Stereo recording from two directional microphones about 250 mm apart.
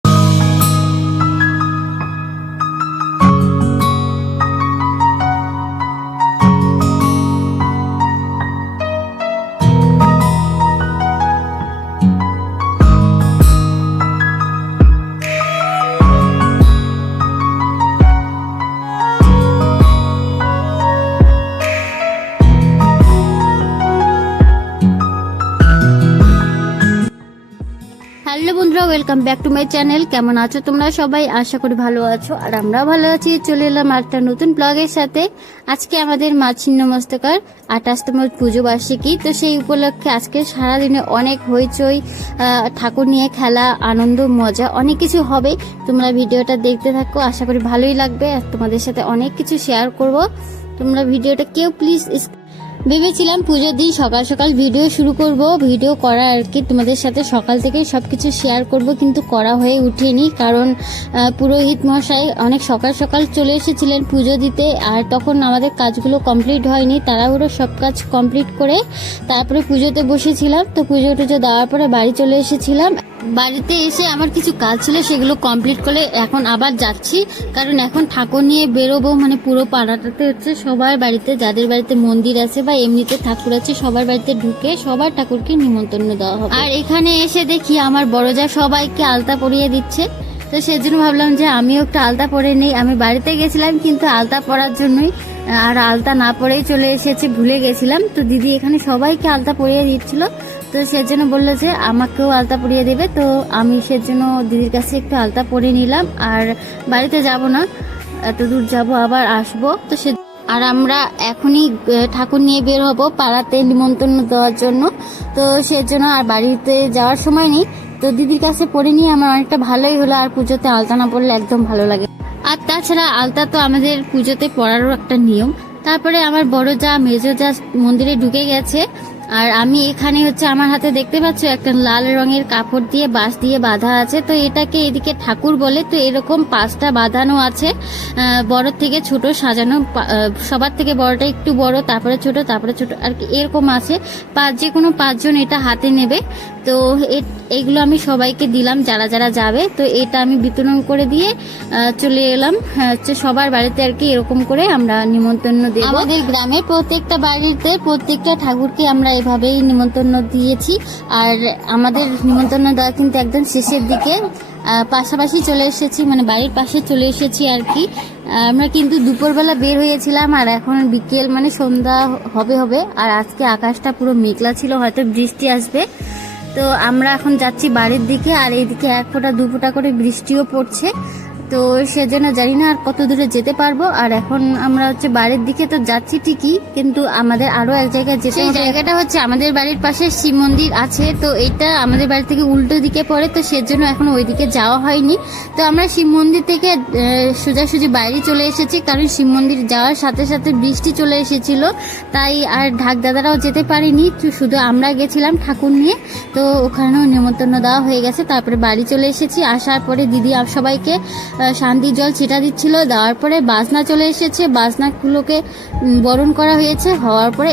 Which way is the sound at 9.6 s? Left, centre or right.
Centre.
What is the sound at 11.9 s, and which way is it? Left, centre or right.
Music, centre.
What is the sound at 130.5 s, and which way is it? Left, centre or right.
A woman's voice, centre.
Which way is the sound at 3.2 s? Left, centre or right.
Centre.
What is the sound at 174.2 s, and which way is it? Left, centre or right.
A woman's voice, centre.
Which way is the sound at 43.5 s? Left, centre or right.
Centre.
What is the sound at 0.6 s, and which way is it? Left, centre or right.
Music, centre.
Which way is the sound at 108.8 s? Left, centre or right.
Centre.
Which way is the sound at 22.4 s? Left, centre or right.
Centre.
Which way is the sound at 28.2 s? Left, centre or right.
Centre.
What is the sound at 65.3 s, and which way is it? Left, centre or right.
Speech, centre.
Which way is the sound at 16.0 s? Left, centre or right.
Centre.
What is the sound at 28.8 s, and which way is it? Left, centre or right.
Speech, centre.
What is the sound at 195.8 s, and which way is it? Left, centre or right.
Music, centre.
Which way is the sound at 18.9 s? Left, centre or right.
Centre.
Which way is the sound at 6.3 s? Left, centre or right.
Centre.